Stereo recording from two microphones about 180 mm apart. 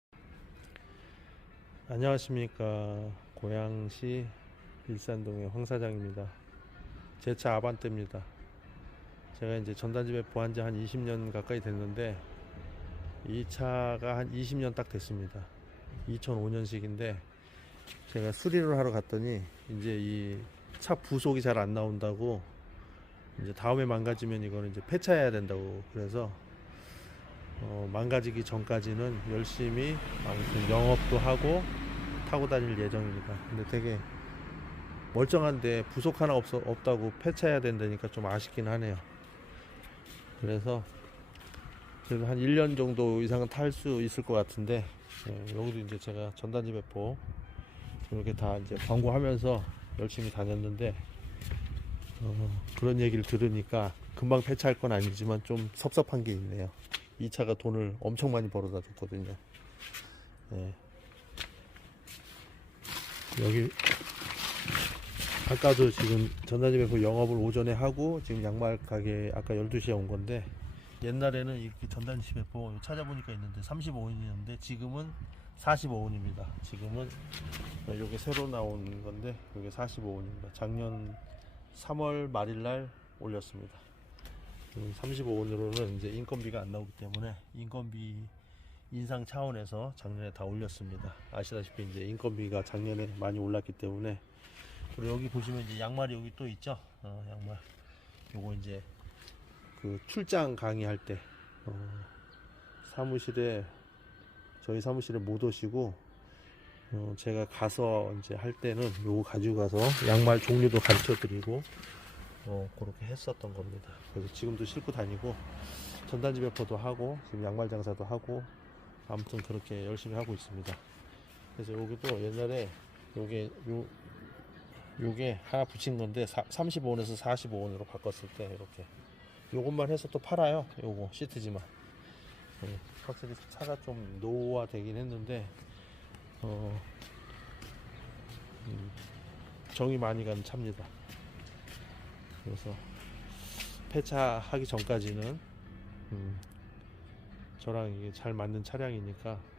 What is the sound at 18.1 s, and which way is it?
Speech, 10° right (ahead or behind).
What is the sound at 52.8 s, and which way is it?
Speech, centre (ahead or behind).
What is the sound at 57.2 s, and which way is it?
Speech, centre (ahead or behind).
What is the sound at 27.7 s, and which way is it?
Speech, centre (ahead or behind).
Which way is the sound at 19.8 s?
5° right (ahead or behind).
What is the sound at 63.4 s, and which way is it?
Speech, 5° right (ahead or behind).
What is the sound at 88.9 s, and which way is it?
Speech, 10° left (ahead or behind).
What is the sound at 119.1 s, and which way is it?
Speech, centre (ahead or behind).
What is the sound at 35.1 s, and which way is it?
Speech, 15° right (ahead or behind).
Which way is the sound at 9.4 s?
5° left (ahead or behind).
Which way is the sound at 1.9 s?
Centre (ahead or behind).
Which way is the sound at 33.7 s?
20° right (ahead or behind).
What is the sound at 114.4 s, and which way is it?
Speech, centre (ahead or behind).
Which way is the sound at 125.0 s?
Centre (ahead or behind).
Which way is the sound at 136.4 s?
10° right (ahead or behind).